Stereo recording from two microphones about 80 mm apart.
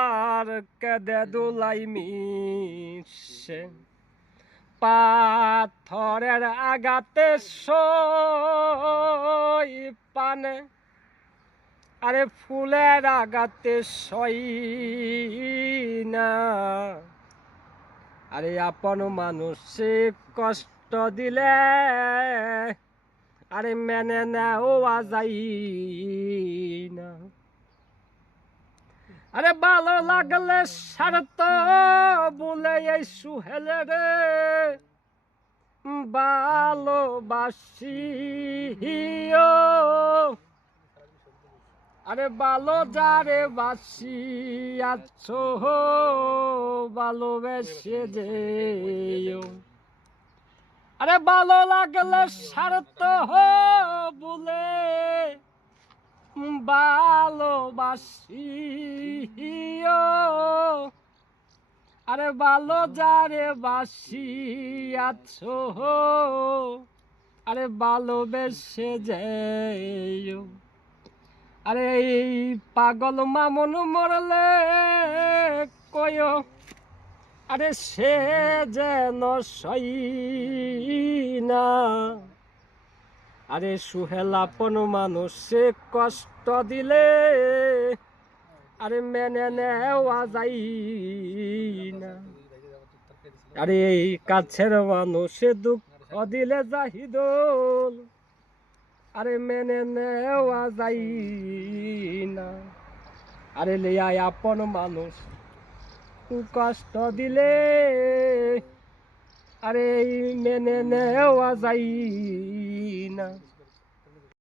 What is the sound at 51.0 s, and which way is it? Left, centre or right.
A man's voice, left.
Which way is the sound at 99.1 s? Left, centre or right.
Right.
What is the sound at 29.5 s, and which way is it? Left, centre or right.
Speech, centre.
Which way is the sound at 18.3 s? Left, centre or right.
Centre.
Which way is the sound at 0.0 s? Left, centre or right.
Centre.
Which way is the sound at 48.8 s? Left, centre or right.
Left.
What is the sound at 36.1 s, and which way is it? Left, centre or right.
Speech, centre.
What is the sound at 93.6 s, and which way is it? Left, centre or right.
Speech, centre.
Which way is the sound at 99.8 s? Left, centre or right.
Centre.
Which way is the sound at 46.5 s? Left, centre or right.
Centre.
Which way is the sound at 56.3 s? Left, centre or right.
Centre.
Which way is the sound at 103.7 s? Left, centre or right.
Centre.